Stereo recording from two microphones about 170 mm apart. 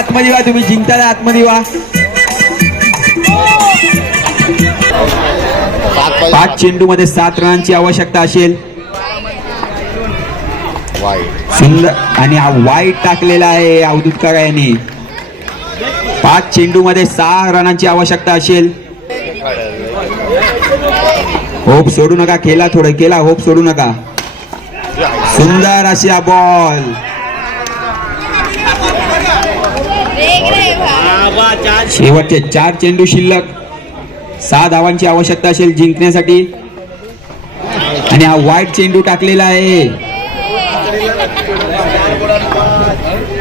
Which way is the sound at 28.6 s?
40° left (ahead or behind).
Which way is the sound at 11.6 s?
55° left (ahead or behind).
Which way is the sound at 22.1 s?
60° left (ahead or behind).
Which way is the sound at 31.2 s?
90° left.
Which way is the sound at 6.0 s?
50° left (ahead or behind).